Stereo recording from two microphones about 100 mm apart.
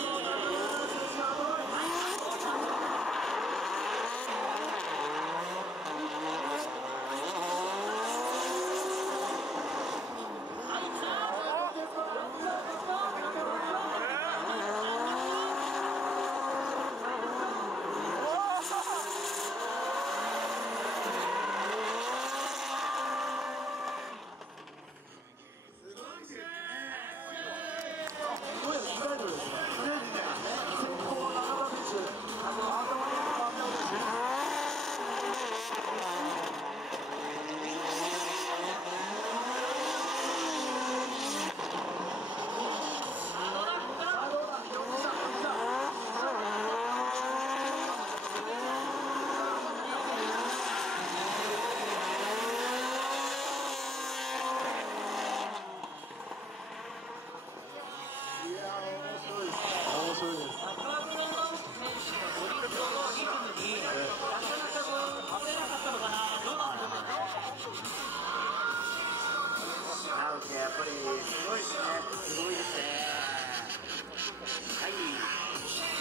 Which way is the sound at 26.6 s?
20° right (ahead or behind).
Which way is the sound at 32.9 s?
Centre (ahead or behind).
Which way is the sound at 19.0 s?
Centre (ahead or behind).